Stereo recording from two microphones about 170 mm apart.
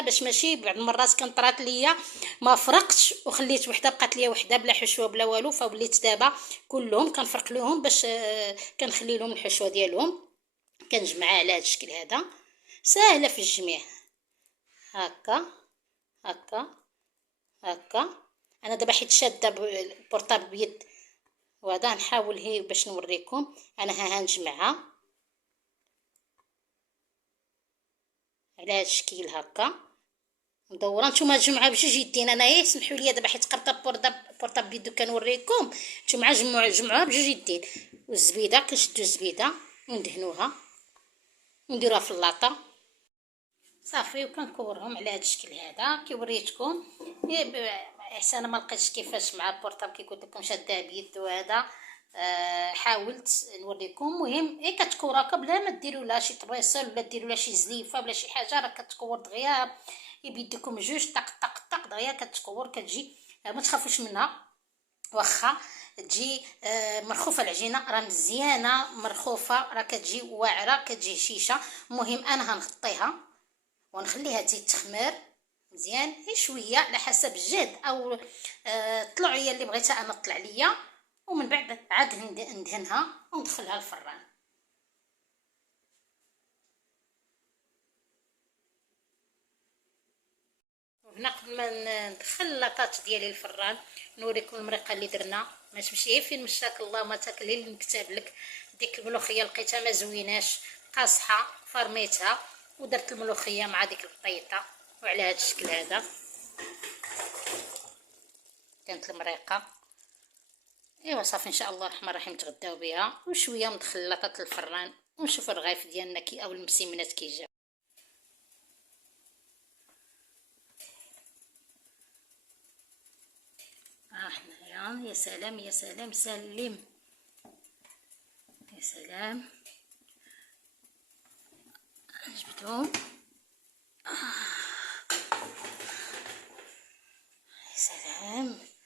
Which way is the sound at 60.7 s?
5° left (ahead or behind).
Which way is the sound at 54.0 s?
20° right (ahead or behind).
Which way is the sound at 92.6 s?
5° left (ahead or behind).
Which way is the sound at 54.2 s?
Centre (ahead or behind).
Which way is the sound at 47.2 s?
5° left (ahead or behind).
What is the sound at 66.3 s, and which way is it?
A woman's voice, 5° left (ahead or behind).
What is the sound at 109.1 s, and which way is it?
Speech, 5° left (ahead or behind).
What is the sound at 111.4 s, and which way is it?
Speech, centre (ahead or behind).